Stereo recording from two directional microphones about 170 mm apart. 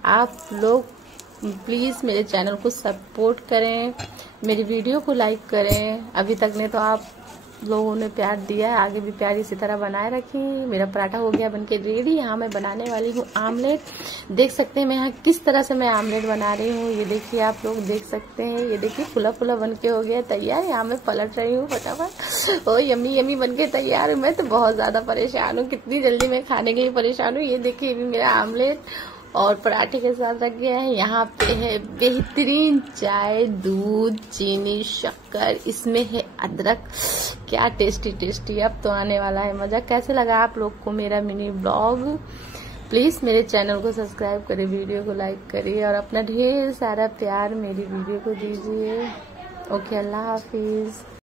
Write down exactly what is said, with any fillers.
आप लोग प्लीज़ मेरे चैनल को सपोर्ट करें, मेरी वीडियो को लाइक करें। अभी तक ने तो आप लोगों ने प्यार दिया है, आगे भी प्यार इसी तरह बनाए रखें। मेरा पराठा हो गया बनके रेडी। यहाँ मैं बनाने वाली हूँ आमलेट। देख सकते हैं मैं यहाँ किस तरह से मैं आमलेट बना रही हूँ। ये देखिए, आप लोग देख सकते हैं। ये देखिए फुला फुला बनके हो गया तैयार। यहाँ मैं पलट रही हूँ फटाफट। ओ यमी यमी बनके तैयार। मैं तो बहुत ज्यादा परेशान हूँ, कितनी जल्दी मैं खाने के लिए परेशान हूँ। ये देखिए मेरा आमलेट और पराठे के साथ रख गया है। यहाँ पे है बेहतरीन चाय, दूध, चीनी, शक्कर, इसमें है अदरक। क्या टेस्टी टेस्टी, अब तो आने वाला है मजा। कैसे लगा आप लोग को मेरा मिनी ब्लॉग? प्लीज मेरे चैनल को सब्सक्राइब करिए, वीडियो को लाइक करिए और अपना ढेर सारा प्यार मेरी वीडियो को दीजिए। ओके, अल्लाह हाफिज।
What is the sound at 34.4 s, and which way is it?
A woman's voice, 20° right (ahead or behind).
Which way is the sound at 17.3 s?
20° right (ahead or behind).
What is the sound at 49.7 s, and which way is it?
A woman's voice, 20° right (ahead or behind).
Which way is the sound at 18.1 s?
15° right (ahead or behind).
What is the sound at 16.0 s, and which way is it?
Speech, centre (ahead or behind).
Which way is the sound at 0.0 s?
25° right (ahead or behind).